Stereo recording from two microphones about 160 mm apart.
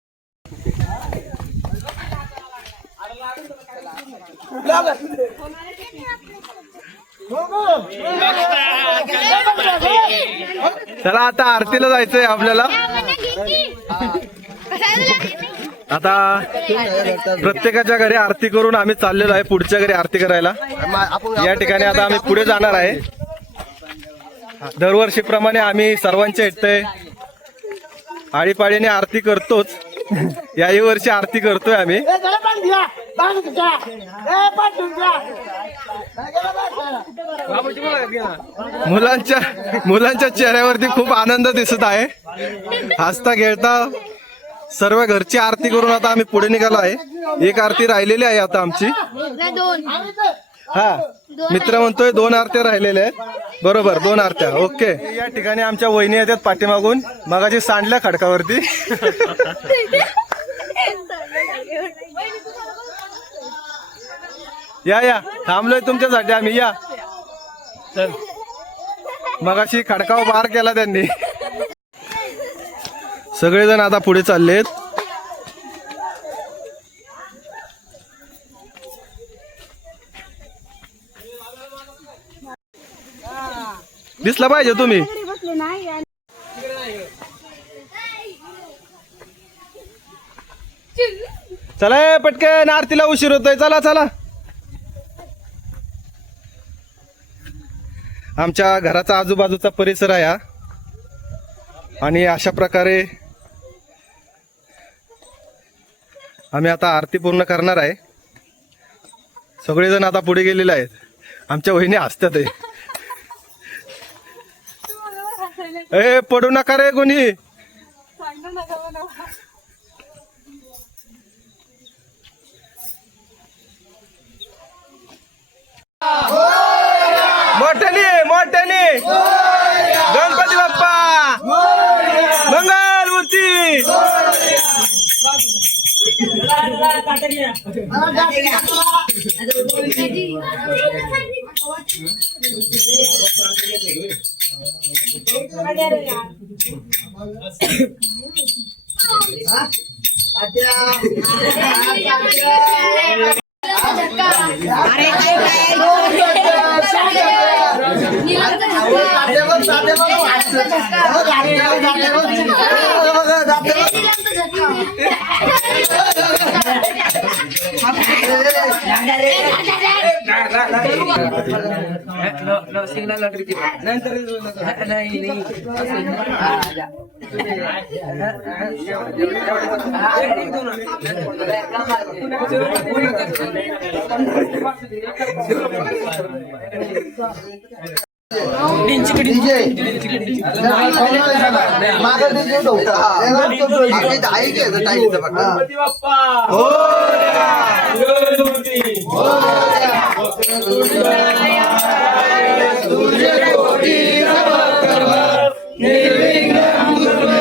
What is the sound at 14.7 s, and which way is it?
Speech, 55° right (ahead or behind).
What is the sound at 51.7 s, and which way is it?
A man's voice, 5° left (ahead or behind).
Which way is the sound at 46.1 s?
Centre (ahead or behind).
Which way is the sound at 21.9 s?
15° left (ahead or behind).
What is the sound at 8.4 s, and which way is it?
Speech, 50° right (ahead or behind).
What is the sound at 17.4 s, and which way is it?
A man's voice, 10° right (ahead or behind).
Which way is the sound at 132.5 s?
Centre (ahead or behind).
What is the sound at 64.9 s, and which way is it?
A man's voice, centre (ahead or behind).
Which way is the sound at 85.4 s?
20° left (ahead or behind).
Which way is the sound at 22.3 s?
5° right (ahead or behind).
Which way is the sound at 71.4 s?
20° right (ahead or behind).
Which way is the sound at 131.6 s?
15° right (ahead or behind).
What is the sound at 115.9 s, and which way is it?
Speech, centre (ahead or behind).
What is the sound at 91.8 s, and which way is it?
Speech, 5° left (ahead or behind).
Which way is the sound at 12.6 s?
10° left (ahead or behind).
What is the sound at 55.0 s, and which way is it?
Speech, 10° right (ahead or behind).